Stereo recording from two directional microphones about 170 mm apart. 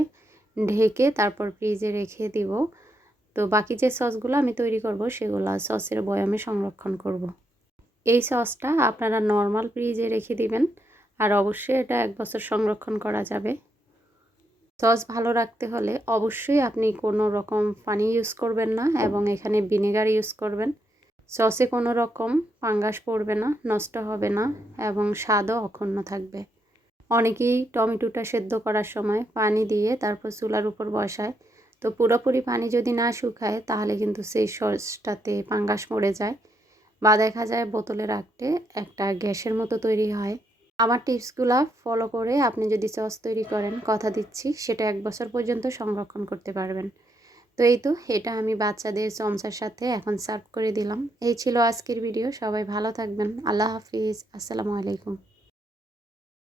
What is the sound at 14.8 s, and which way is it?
A woman's voice, 15° right (ahead or behind).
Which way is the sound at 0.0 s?
15° right (ahead or behind).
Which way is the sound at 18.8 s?
15° right (ahead or behind).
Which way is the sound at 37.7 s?
15° right (ahead or behind).